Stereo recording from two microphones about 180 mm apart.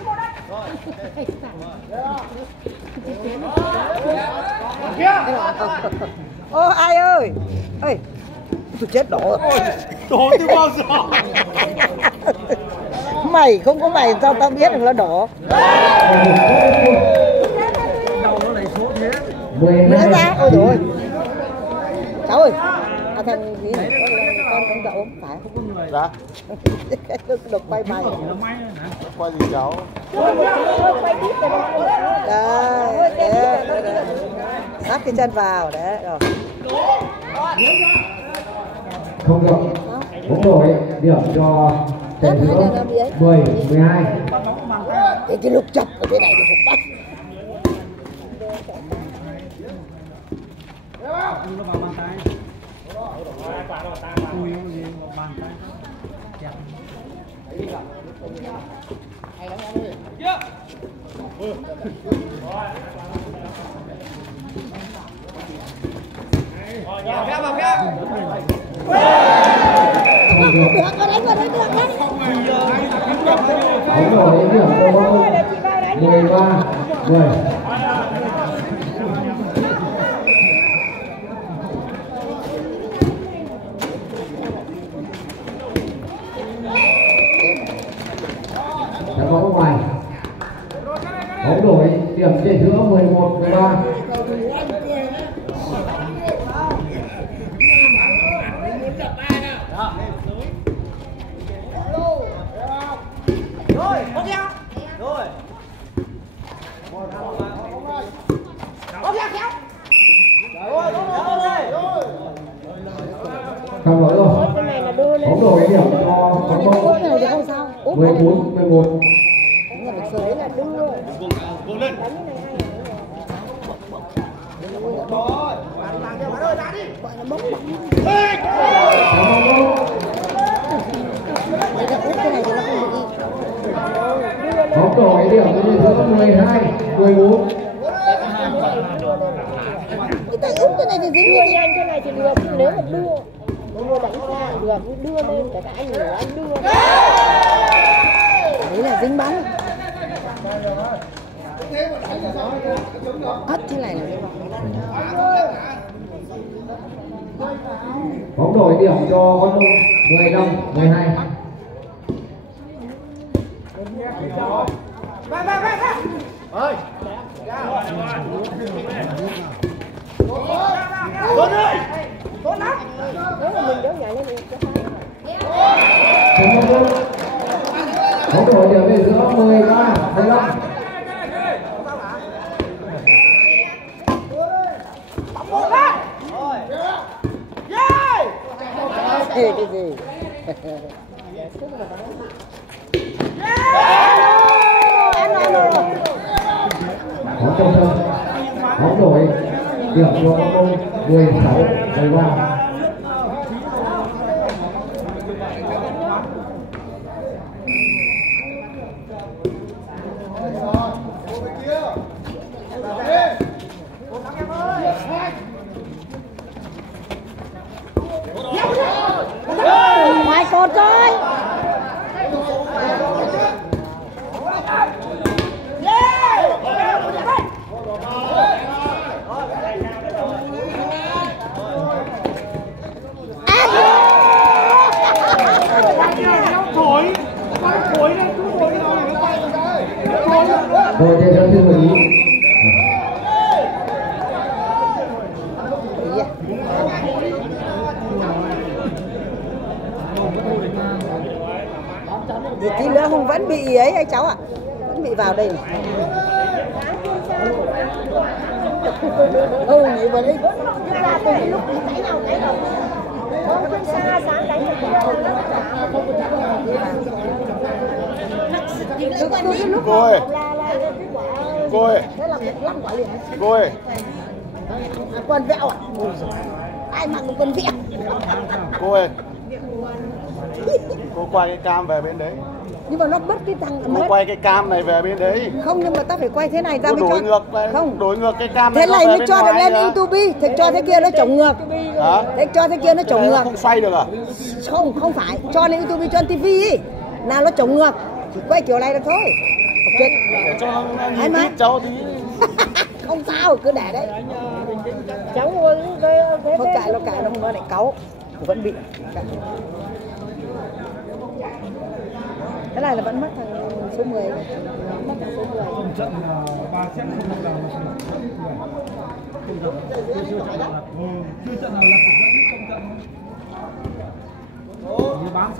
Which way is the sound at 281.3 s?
35° left (ahead or behind).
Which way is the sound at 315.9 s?
50° right (ahead or behind).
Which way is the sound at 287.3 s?
35° left (ahead or behind).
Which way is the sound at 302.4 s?
25° right (ahead or behind).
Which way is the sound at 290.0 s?
25° right (ahead or behind).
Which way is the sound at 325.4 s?
60° right (ahead or behind).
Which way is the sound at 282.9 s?
30° right (ahead or behind).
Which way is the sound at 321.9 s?
15° left (ahead or behind).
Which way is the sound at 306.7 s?
25° right (ahead or behind).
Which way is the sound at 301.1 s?
25° right (ahead or behind).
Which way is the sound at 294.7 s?
30° right (ahead or behind).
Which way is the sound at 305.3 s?
35° right (ahead or behind).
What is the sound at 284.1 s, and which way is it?
Speech, 35° left (ahead or behind).